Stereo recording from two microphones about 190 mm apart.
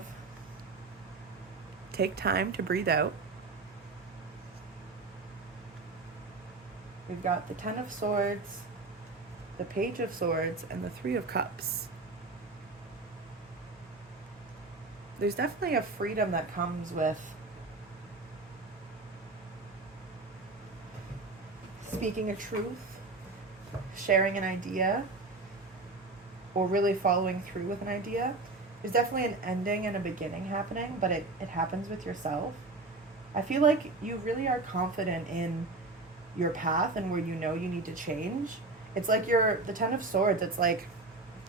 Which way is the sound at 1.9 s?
55° right (ahead or behind).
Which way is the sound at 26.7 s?
45° right (ahead or behind).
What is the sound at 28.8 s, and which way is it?
Speech, 50° right (ahead or behind).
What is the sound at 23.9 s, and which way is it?
Speech, 45° right (ahead or behind).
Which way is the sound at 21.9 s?
40° right (ahead or behind).